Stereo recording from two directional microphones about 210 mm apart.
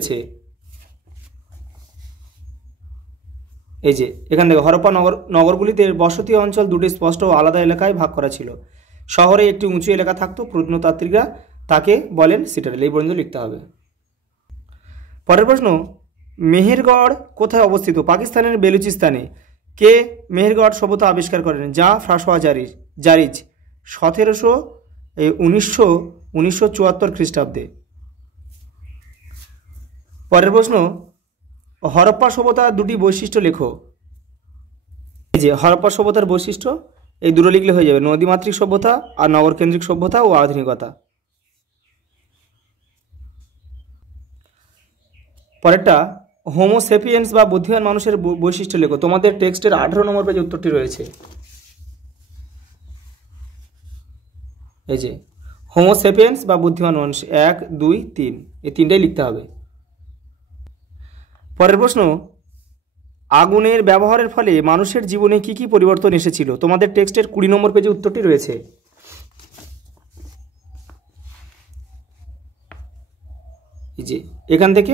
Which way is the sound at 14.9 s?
35° right (ahead or behind).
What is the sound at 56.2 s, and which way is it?
A man's voice, 30° right (ahead or behind).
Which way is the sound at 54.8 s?
25° right (ahead or behind).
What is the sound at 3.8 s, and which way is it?
A man's voice, 30° right (ahead or behind).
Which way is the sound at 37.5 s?
35° right (ahead or behind).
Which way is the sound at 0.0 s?
25° right (ahead or behind).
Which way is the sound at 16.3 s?
40° right (ahead or behind).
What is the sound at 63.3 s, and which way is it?
A man's voice, 40° right (ahead or behind).